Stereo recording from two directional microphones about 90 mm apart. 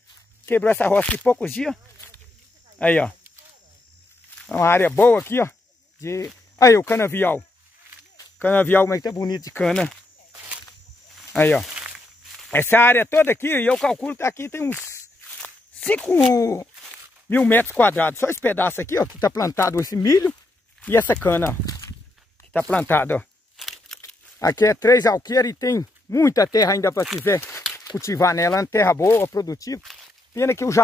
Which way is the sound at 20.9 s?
25° left (ahead or behind).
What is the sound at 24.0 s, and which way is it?
Speech, 40° left (ahead or behind).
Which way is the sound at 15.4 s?
10° left (ahead or behind).